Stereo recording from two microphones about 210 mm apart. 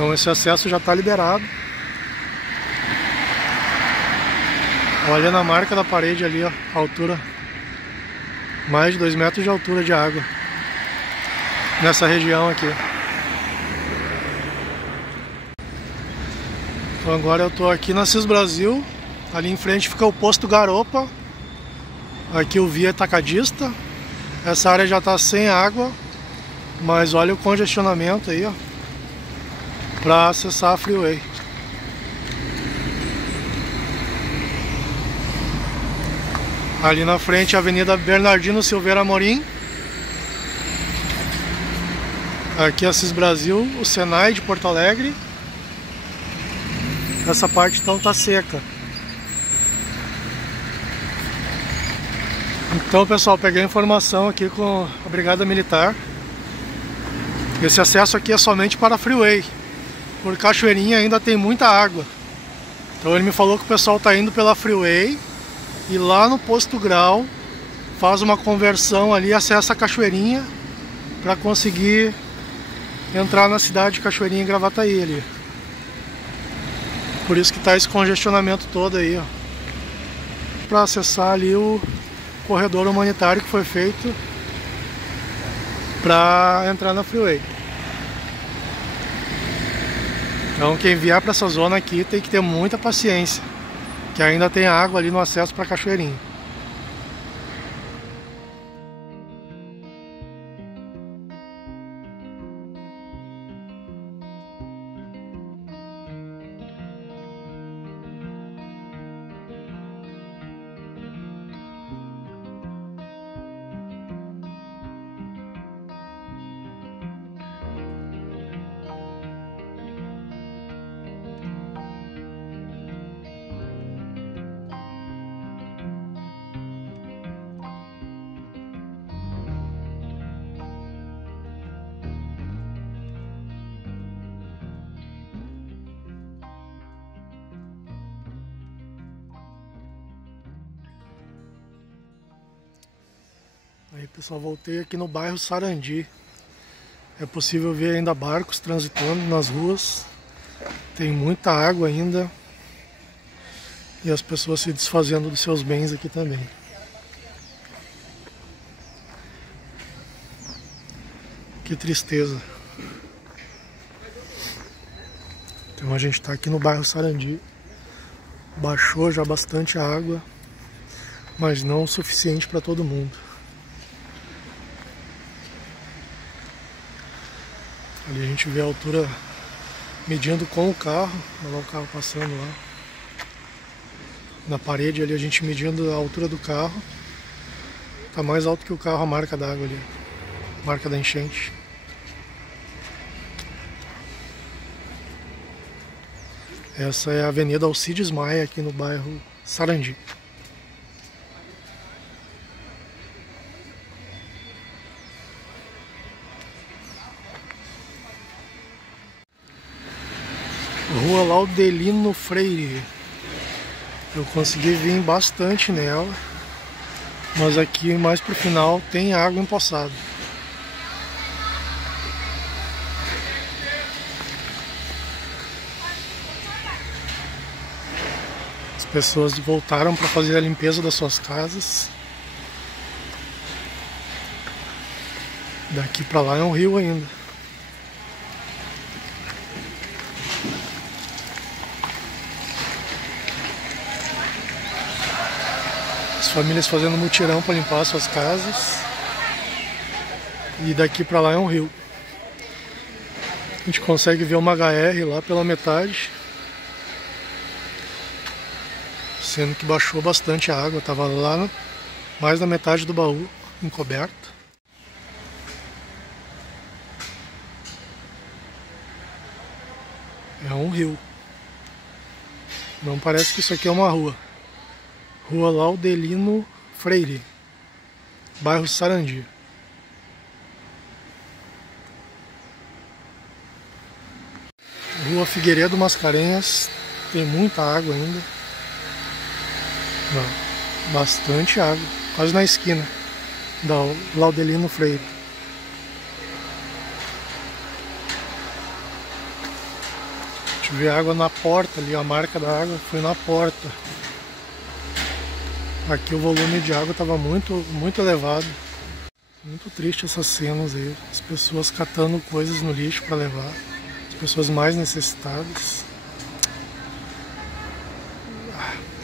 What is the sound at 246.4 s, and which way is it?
Speech, centre (ahead or behind).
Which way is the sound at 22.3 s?
Centre (ahead or behind).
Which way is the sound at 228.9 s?
15° left (ahead or behind).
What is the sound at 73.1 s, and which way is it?
Speech, 5° left (ahead or behind).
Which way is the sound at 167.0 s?
25° left (ahead or behind).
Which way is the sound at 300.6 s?
5° left (ahead or behind).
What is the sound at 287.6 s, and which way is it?
Speech, 15° left (ahead or behind).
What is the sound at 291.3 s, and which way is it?
Speech, 10° left (ahead or behind).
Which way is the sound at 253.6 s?
5° left (ahead or behind).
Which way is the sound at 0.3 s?
5° left (ahead or behind).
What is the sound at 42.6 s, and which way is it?
Speech, centre (ahead or behind).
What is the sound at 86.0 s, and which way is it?
Speech, 5° left (ahead or behind).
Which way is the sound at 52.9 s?
5° right (ahead or behind).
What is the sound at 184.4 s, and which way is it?
Speech, centre (ahead or behind).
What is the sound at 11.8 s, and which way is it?
Speech, 5° left (ahead or behind).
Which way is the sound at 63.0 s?
Centre (ahead or behind).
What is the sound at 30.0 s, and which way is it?
Speech, 5° left (ahead or behind).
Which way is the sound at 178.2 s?
5° left (ahead or behind).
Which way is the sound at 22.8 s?
5° left (ahead or behind).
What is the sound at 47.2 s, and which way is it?
Speech, 10° left (ahead or behind).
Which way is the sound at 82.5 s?
5° left (ahead or behind).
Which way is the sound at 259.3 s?
Centre (ahead or behind).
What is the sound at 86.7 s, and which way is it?
Speech, 15° right (ahead or behind).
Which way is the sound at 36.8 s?
Centre (ahead or behind).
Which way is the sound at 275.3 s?
5° left (ahead or behind).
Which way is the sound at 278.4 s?
5° left (ahead or behind).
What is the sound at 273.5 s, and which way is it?
Speech, 5° left (ahead or behind).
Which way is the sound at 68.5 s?
Centre (ahead or behind).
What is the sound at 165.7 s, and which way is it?
Speech, 10° left (ahead or behind).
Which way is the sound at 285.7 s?
25° left (ahead or behind).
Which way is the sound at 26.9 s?
Centre (ahead or behind).